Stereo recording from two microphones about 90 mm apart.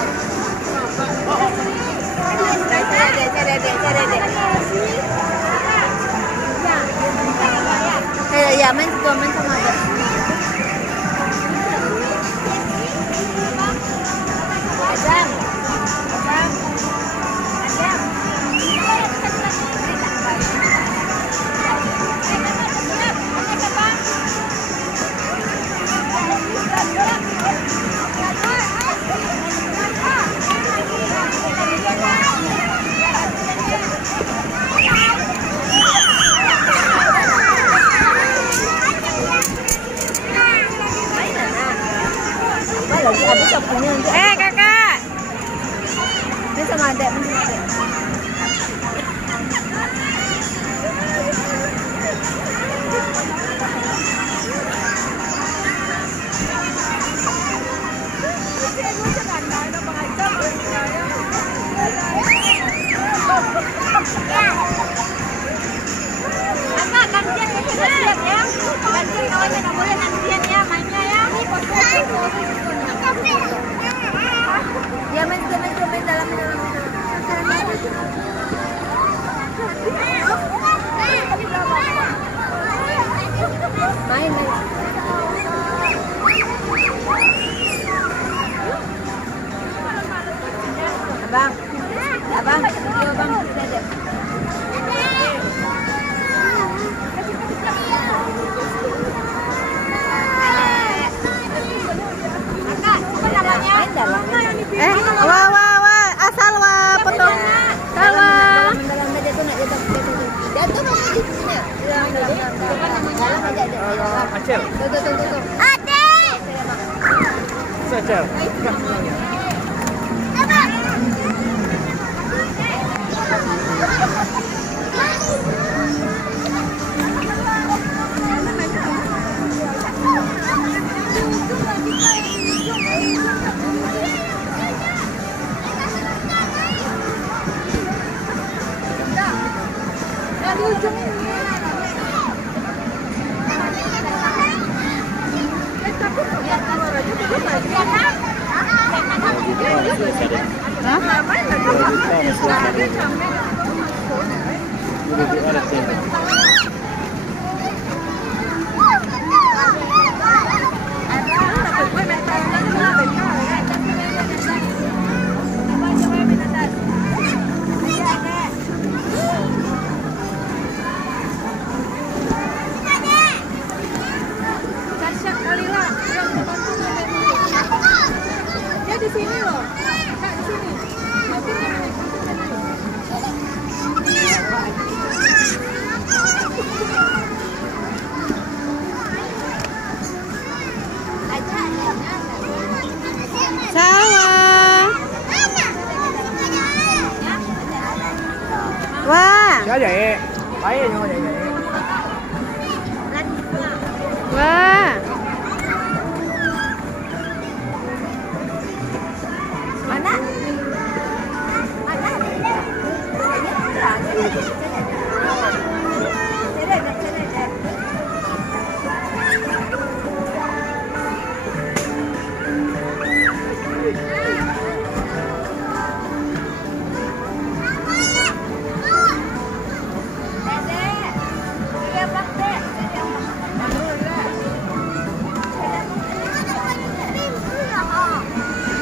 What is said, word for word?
Eh, ya, main juga, main sama aja. Adam. Adam. Adam. Lagi habis sapunya nanti. Eh kakak, ini sama adek, ini sama adek. Kakak gantian ya, siap ya. Gantian kawannya nggak boleh gantian ya mainnya ya. Ini posisi. Ya main juga, main juga, main dalam, dalam, main, main. Abang, abang, yuk bang, kita ada. Eh, wah wah wah, asal wah potong. Sawa. Dalam aja tuh nak jatuh jatuh. Jatuh mau di sini. Dalam dalam dalam namanya aja aja. Acel. Tuh tuh tuh tuh. Acel. Acel. Di sini loh, Kak, di sini. Nanti Sawa. Wah. Jadi, ayo nyoba jadi. Wah. Mana? Mana?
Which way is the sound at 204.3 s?
Centre (ahead or behind).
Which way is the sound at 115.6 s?
25° left (ahead or behind).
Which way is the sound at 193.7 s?
90° left.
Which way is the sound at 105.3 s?
30° left (ahead or behind).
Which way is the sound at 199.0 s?
30° left (ahead or behind).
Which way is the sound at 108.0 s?
15° left (ahead or behind).